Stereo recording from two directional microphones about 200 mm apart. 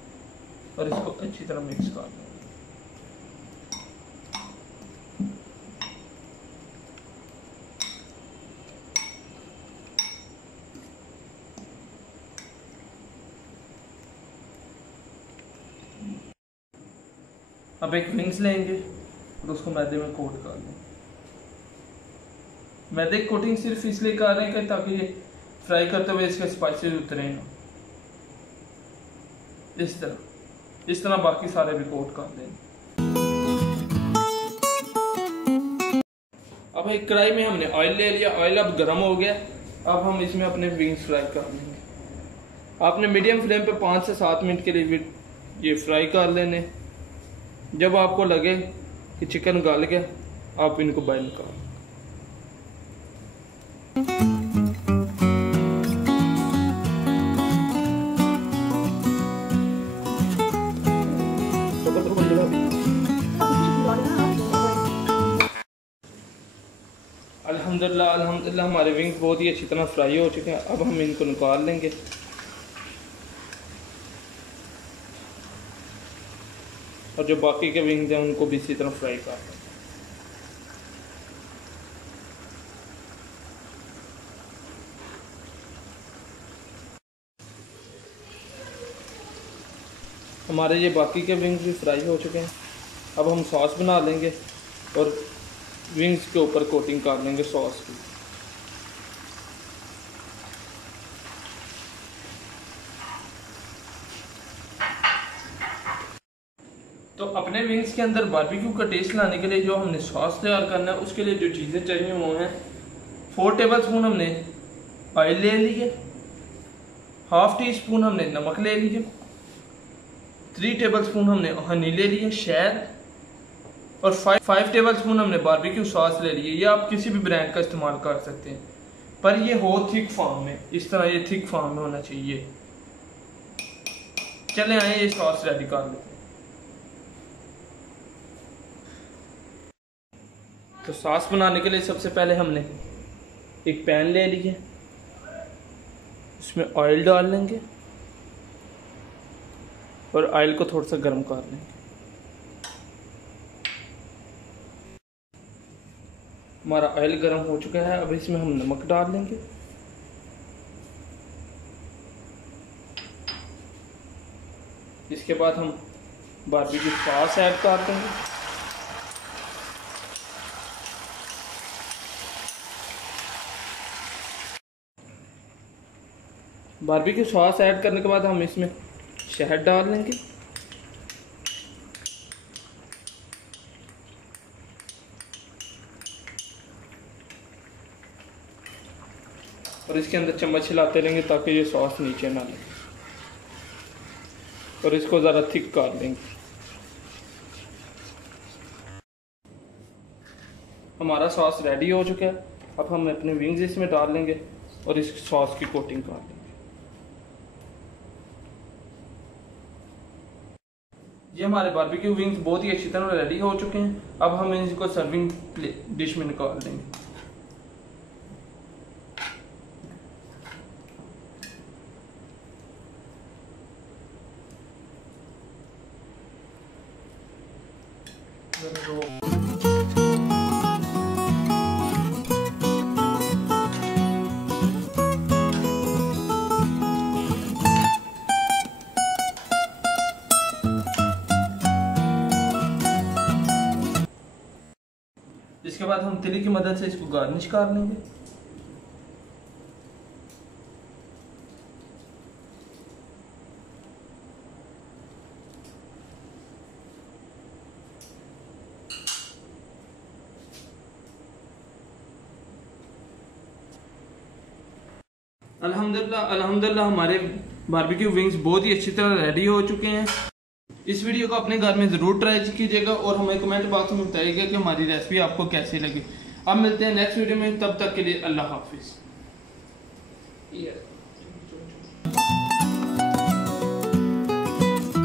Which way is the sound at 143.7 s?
45° right (ahead or behind).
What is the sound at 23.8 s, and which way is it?
A man's voice, 15° left (ahead or behind).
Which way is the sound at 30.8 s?
10° left (ahead or behind).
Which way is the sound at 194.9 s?
40° left (ahead or behind).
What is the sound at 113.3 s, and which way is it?
A man's voice, 5° left (ahead or behind).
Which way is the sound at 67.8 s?
35° left (ahead or behind).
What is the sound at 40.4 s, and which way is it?
Speech, 50° right (ahead or behind).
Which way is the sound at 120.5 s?
5° left (ahead or behind).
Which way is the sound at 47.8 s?
40° right (ahead or behind).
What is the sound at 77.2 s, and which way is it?
Speech, 40° left (ahead or behind).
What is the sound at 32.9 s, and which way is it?
Music, centre (ahead or behind).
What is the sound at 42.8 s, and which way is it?
A man's voice, 40° right (ahead or behind).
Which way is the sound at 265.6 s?
Centre (ahead or behind).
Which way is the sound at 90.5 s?
35° left (ahead or behind).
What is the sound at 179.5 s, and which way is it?
Cutlery, 45° left (ahead or behind).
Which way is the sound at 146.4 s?
10° right (ahead or behind).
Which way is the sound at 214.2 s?
Centre (ahead or behind).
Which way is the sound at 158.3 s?
40° left (ahead or behind).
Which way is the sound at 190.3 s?
45° left (ahead or behind).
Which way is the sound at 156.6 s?
50° left (ahead or behind).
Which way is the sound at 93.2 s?
Centre (ahead or behind).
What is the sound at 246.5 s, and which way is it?
A man's voice, 15° right (ahead or behind).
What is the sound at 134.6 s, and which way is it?
A man's voice, 5° right (ahead or behind).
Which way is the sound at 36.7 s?
30° right (ahead or behind).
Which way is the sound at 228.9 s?
Centre (ahead or behind).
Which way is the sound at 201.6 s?
45° left (ahead or behind).